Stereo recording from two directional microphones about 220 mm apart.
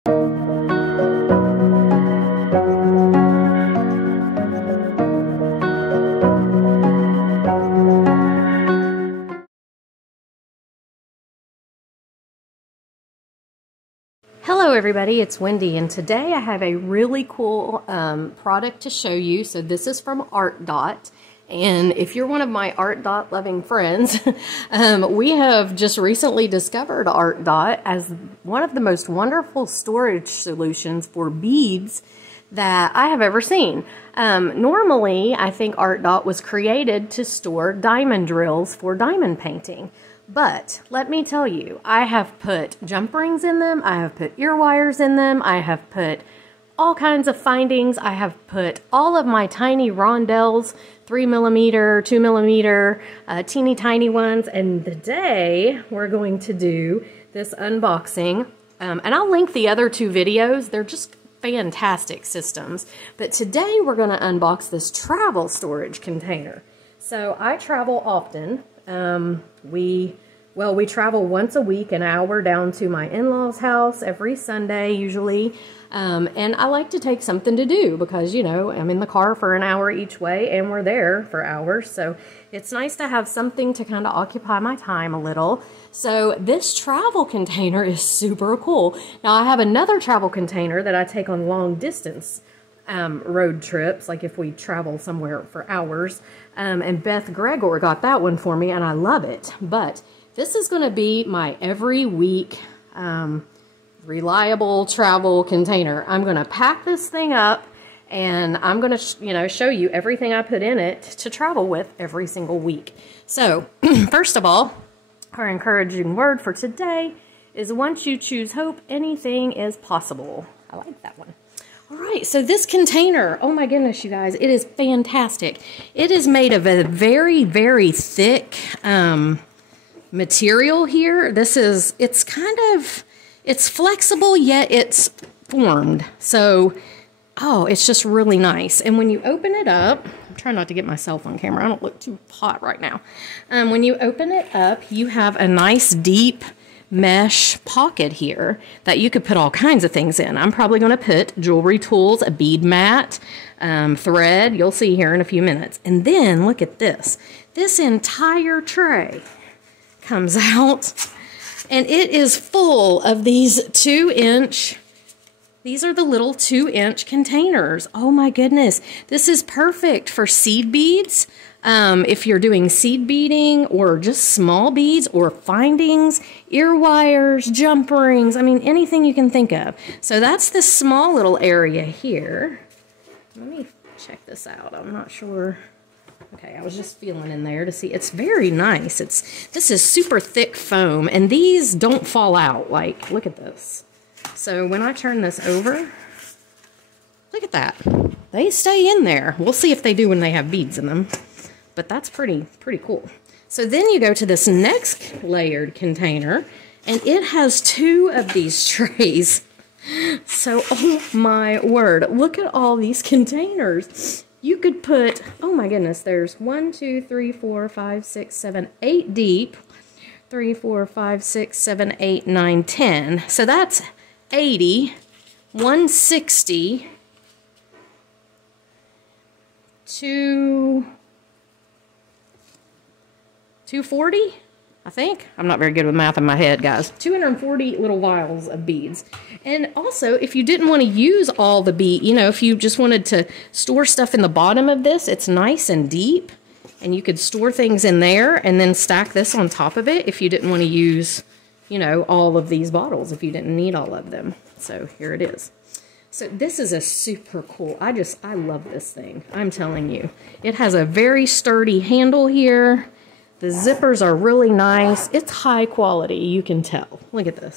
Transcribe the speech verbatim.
Hello everybody, it's Wendy, and today I have a really cool um, product to show you. So this is from Art Dot, and if you're one of my Art Dot loving friends, um, we have just recently discovered Art Dot as one of the most wonderful storage solutions for beads that I have ever seen. Um, normally, I think Art Dot was created to store diamond drills for diamond painting. But let me tell you, I have put jump rings in them, I have put ear wires in them, I have put all kinds of findings, I have put all of my tiny rondelles, three millimeter, two millimeter, uh, teeny tiny ones, and today we're going to do this unboxing. Um, and I'll link the other two videos, they're just fantastic systems. But today we're going to unbox this travel storage container. So I travel often. Um, we, well, we travel once a week, an hour down to my in-laws' house every Sunday usually. Um, and I like to take something to do because, you know, I'm in the car for an hour each way and we're there for hours. So it's nice to have something to kind of occupy my time a little. So this travel container is super cool. Now I have another travel container that I take on long distance Um, road trips, like if we travel somewhere for hours, um, and Beth Gregor got that one for me and I love it. But this is going to be my every week um, reliable travel container. I'm going to pack this thing up and I'm going to you know show you everything I put in it to travel with every single week. So first of all, our encouraging word for today is once you choose hope, anything is possible. I like that one. All right, so this container, oh my goodness, you guys, it is fantastic. It is made of a very, very thick um, material here. This is, it's kind of, it's flexible, yet it's formed. So, oh, it's just really nice. And when you open it up, I'm trying not to get myself on camera. I don't look too hot right now. Um, when you open it up, you have a nice deep mesh pocket here that you could put all kinds of things in. I'm probably going to put jewelry tools, a bead mat, um, thread, you'll see here in a few minutes. And then look at this. This entire tray comes out and it is full of these two inch, these are the little two inch containers. Oh my goodness. This is perfect for seed beads. Um, if you're doing seed beading or just small beads or findings, ear wires, jump rings, I mean, anything you can think of. So that's this small little area here. Let me check this out. I'm not sure. Okay, I was just feeling in there to see. It's very nice. It's, this is super thick foam and these don't fall out. Like, look at this. So when I turn this over, look at that. They stay in there. We'll see if they do when they have beads in them. But that's pretty, pretty cool. So then you go to this next layered container, and it has two of these trays. So, oh my word, look at all these containers. You could put, oh my goodness, there's one, two, three, four, five, six, seven, eight deep. Three, four, five, six, seven, eight, nine, ten. So that's eighty, one sixty, two... two forty, I think. I'm not very good with math in my head, guys. two hundred forty little vials of beads. And also, if you didn't want to use all the bead, you know, if you just wanted to store stuff in the bottom of this, it's nice and deep. And you could store things in there and then stack this on top of it if you didn't want to use, you know, all of these bottles, if you didn't need all of them. So here it is. So this is a super cool, I just, I love this thing. I'm telling you. It has a very sturdy handle here. The zippers are really nice. It's high quality, you can tell. Look at this.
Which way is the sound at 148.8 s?
50° left (ahead or behind).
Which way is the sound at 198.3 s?
35° left (ahead or behind).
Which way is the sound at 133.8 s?
50° left (ahead or behind).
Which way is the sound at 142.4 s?
50° left (ahead or behind).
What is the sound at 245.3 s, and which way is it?
A woman's voice, 45° left (ahead or behind).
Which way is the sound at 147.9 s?
35° left (ahead or behind).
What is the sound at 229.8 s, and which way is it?
Speech, 50° left (ahead or behind).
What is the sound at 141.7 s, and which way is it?
Speech, 30° left (ahead or behind).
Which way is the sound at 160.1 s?
50° left (ahead or behind).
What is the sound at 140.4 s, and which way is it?
Speech, 35° left (ahead or behind).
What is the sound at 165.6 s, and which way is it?
Speech, 45° left (ahead or behind).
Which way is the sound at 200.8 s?
50° left (ahead or behind).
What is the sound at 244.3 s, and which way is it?
Speech, 30° left (ahead or behind).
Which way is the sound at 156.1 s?
45° left (ahead or behind).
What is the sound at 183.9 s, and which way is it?
A woman's voice, 50° left (ahead or behind).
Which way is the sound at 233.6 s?
50° left (ahead or behind).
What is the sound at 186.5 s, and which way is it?
A woman's voice, 50° left (ahead or behind).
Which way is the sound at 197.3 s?
45° left (ahead or behind).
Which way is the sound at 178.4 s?
50° left (ahead or behind).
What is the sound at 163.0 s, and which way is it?
Speech, 30° left (ahead or behind).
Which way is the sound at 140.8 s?
50° left (ahead or behind).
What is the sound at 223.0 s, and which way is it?
Speech, 50° left (ahead or behind).